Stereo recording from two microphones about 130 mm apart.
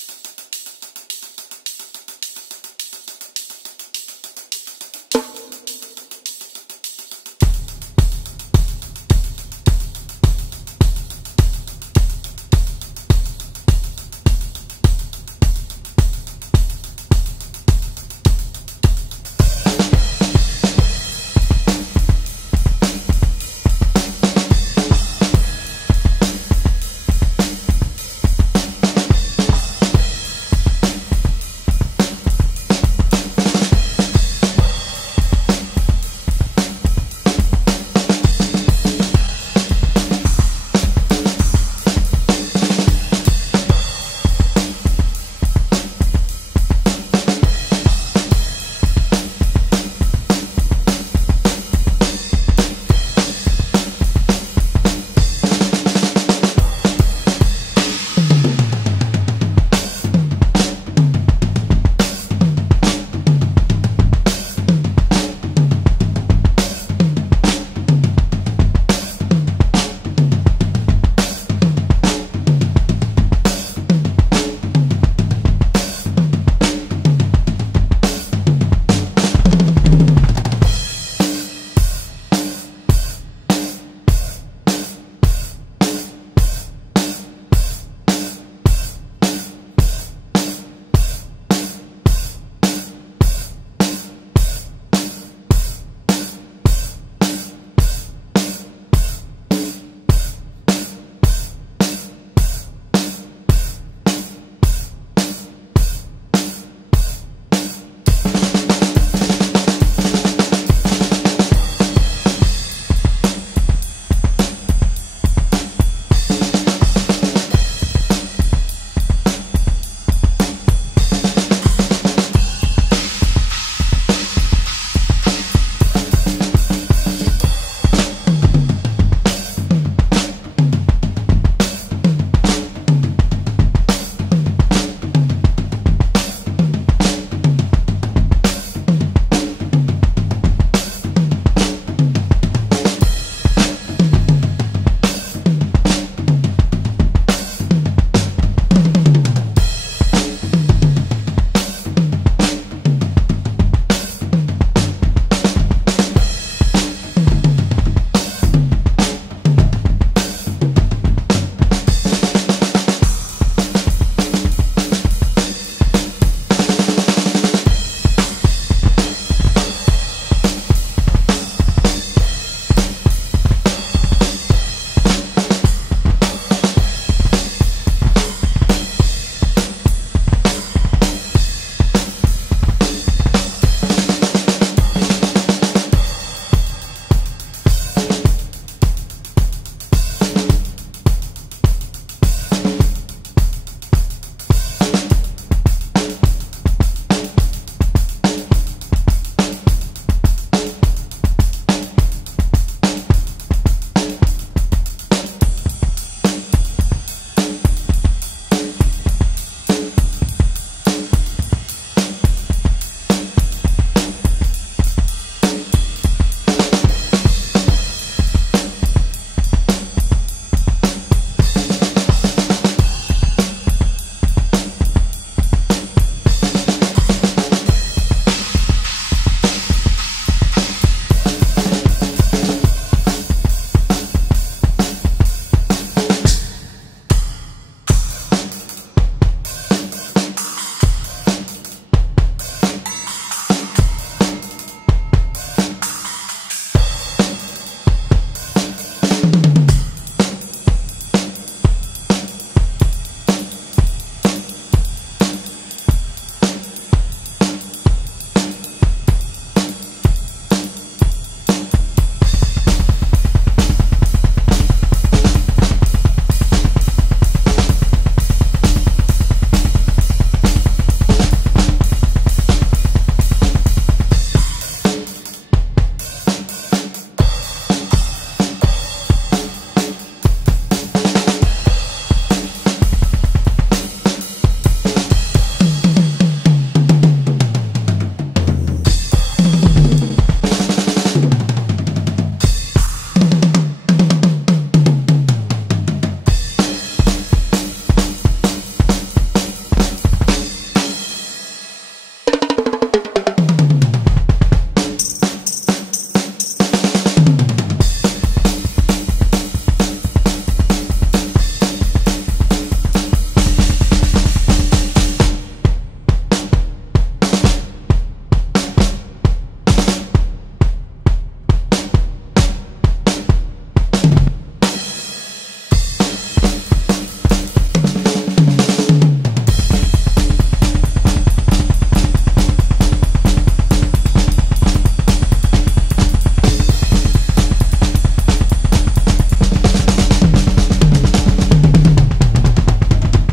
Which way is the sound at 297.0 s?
5° left (ahead or behind).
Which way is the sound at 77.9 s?
Centre (ahead or behind).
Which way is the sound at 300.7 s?
Centre (ahead or behind).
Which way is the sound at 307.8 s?
Centre (ahead or behind).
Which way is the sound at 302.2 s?
Centre (ahead or behind).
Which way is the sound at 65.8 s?
Centre (ahead or behind).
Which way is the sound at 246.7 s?
Centre (ahead or behind).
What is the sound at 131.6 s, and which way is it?
Drum, centre (ahead or behind).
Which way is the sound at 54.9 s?
Centre (ahead or behind).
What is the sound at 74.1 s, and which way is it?
Drum, centre (ahead or behind).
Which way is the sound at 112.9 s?
Centre (ahead or behind).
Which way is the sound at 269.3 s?
5° right (ahead or behind).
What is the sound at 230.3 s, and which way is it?
Music, 15° right (ahead or behind).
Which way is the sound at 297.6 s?
Centre (ahead or behind).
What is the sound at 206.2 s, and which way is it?
Music, centre (ahead or behind).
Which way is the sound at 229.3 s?
15° left (ahead or behind).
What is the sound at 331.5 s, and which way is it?
Drum, centre (ahead or behind).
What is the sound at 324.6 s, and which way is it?
Music, centre (ahead or behind).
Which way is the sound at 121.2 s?
Centre (ahead or behind).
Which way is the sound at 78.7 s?
Centre (ahead or behind).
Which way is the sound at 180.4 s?
Centre (ahead or behind).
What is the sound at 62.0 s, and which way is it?
Drum kit, centre (ahead or behind).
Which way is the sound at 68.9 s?
Centre (ahead or behind).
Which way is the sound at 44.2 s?
5° left (ahead or behind).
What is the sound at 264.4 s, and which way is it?
Drum kit, centre (ahead or behind).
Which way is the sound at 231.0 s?
5° left (ahead or behind).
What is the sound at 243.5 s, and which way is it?
Music, centre (ahead or behind).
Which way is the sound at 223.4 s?
5° right (ahead or behind).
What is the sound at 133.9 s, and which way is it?
Drum, centre (ahead or behind).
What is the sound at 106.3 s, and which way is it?
Music, centre (ahead or behind).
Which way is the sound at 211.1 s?
5° right (ahead or behind).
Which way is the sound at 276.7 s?
Centre (ahead or behind).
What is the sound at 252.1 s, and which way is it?
Music, centre (ahead or behind).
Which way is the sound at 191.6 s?
Centre (ahead or behind).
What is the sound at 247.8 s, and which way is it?
Drum kit, centre (ahead or behind).